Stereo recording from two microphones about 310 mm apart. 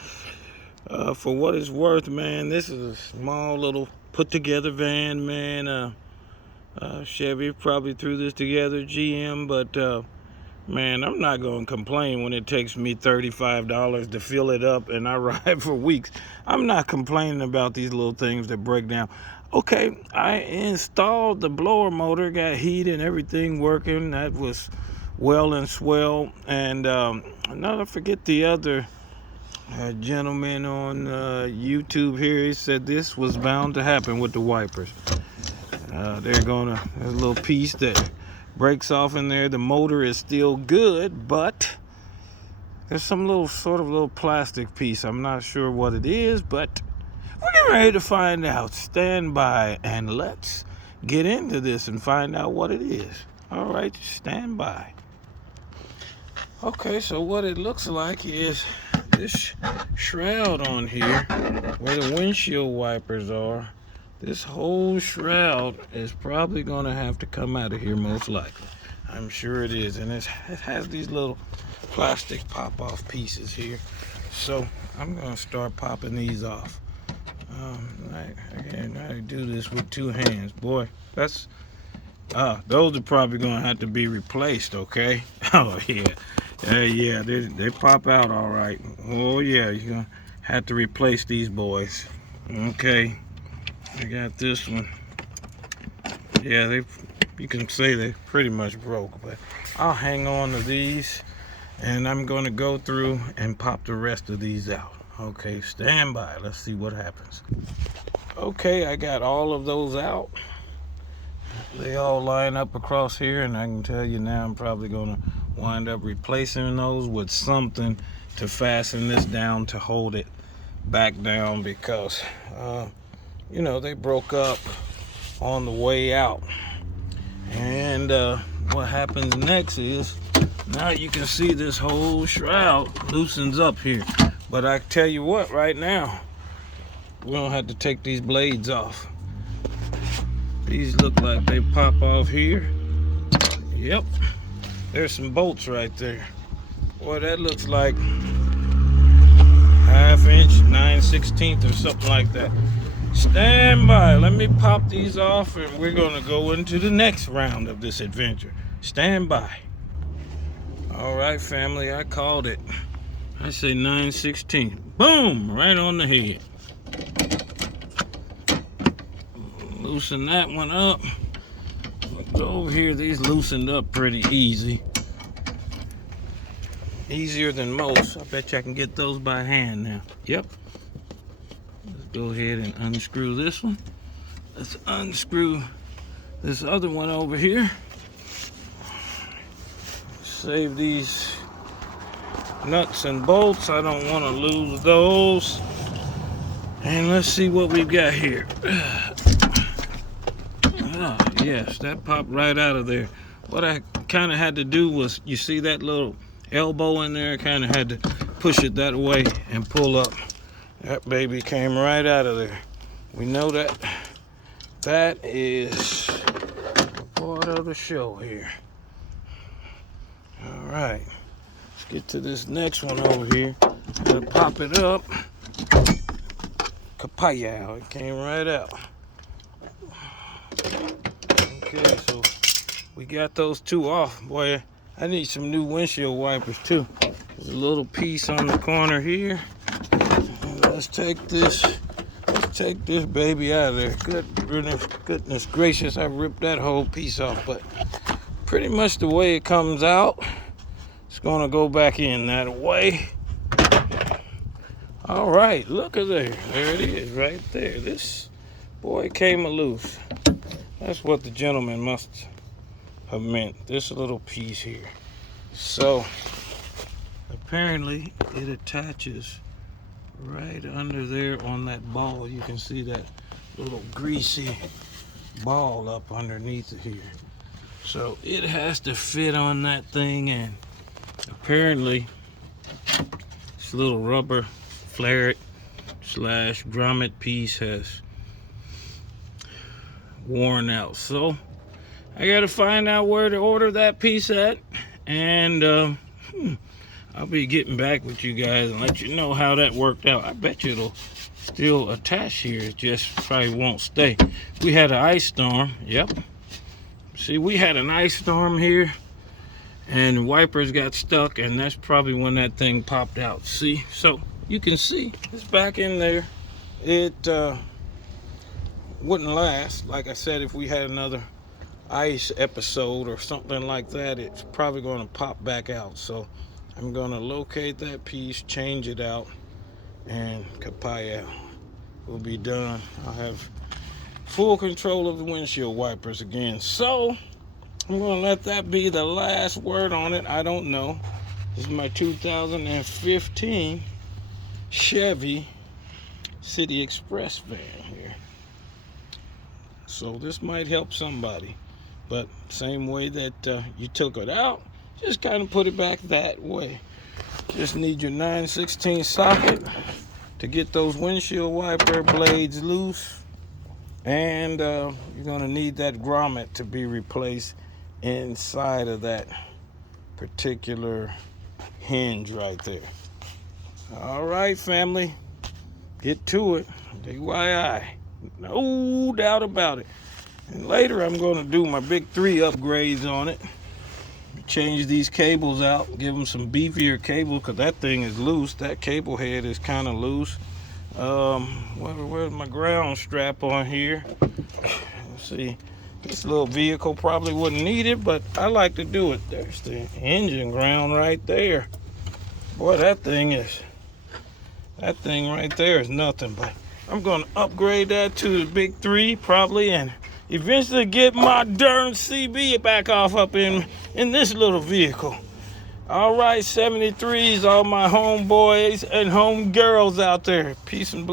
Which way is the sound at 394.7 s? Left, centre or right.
Centre.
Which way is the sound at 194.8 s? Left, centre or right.
Centre.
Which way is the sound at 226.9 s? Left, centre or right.
Centre.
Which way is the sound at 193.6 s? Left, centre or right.
Centre.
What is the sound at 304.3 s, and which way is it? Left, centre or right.
Door, centre.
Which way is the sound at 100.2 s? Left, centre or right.
Centre.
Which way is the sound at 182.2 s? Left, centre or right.
Centre.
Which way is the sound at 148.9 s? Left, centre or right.
Centre.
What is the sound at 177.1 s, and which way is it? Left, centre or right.
Speech, centre.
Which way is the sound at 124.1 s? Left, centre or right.
Centre.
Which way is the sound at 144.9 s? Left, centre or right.
Centre.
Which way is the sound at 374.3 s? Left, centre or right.
Centre.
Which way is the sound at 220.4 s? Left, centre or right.
Centre.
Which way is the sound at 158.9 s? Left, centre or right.
Centre.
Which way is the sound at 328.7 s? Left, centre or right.
Centre.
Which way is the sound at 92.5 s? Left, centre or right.
Right.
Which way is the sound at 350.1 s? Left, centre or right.
Left.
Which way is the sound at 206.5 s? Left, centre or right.
Centre.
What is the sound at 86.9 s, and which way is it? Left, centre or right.
Speech, centre.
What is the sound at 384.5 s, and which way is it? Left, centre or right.
Speech, centre.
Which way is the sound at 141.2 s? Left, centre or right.
Centre.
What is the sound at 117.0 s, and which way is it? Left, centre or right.
Speech, left.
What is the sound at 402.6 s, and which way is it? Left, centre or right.
Speech, centre.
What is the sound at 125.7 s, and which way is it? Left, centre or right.
Speech, centre.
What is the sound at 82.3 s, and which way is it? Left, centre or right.
Speech, centre.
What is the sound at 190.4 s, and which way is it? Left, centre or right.
Speech, centre.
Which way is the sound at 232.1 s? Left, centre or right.
Right.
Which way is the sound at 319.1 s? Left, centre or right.
Centre.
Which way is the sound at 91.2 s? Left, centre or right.
Centre.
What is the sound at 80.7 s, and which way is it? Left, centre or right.
Speech, centre.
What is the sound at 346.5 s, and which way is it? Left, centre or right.
Speech, centre.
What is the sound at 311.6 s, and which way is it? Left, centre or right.
Speech, centre.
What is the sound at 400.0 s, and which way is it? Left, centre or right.
Speech, left.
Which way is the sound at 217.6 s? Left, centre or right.
Centre.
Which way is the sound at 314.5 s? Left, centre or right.
Centre.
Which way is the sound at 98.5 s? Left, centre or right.
Centre.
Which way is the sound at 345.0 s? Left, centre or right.
Centre.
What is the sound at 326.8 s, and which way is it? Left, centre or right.
Speech, centre.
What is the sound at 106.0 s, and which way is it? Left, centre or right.
Speech, centre.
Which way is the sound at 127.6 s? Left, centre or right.
Centre.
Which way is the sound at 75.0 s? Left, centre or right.
Centre.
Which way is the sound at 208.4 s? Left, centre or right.
Centre.